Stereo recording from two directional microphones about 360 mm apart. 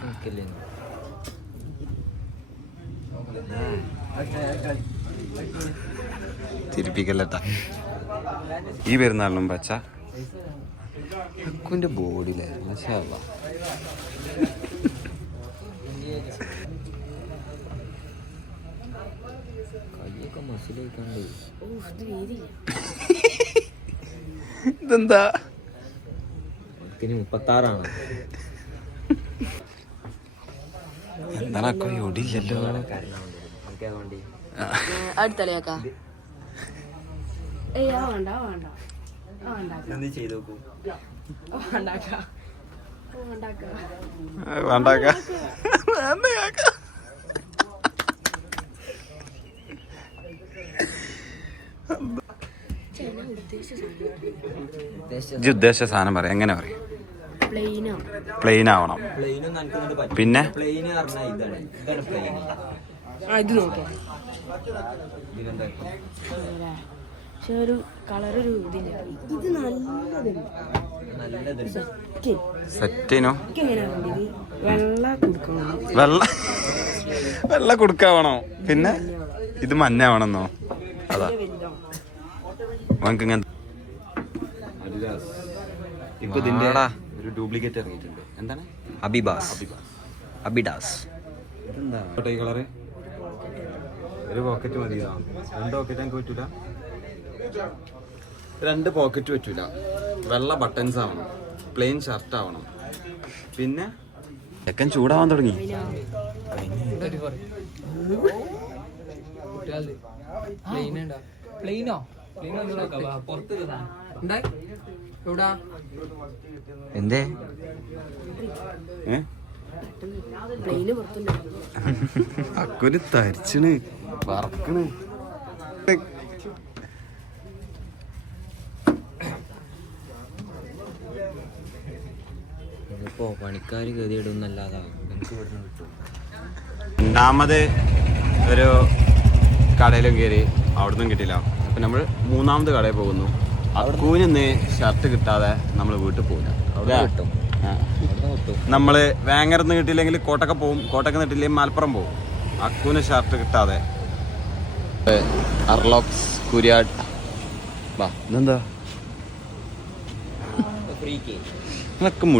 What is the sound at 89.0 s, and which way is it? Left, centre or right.
Speech, centre.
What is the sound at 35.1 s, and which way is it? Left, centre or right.
A woman's voice, centre.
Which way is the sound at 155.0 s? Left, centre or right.
Centre.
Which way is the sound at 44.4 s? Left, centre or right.
Centre.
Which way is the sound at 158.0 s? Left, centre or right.
Centre.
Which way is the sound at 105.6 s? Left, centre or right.
Centre.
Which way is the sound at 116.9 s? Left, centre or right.
Centre.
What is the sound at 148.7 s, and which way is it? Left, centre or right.
Speech, centre.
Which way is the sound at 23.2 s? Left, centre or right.
Centre.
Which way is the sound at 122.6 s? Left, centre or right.
Right.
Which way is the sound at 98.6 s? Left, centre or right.
Centre.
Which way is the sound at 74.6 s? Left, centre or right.
Right.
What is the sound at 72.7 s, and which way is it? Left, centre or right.
Speech, centre.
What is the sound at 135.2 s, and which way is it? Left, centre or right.
Speech, centre.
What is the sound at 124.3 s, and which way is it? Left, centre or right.
Speech, centre.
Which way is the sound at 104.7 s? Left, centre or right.
Centre.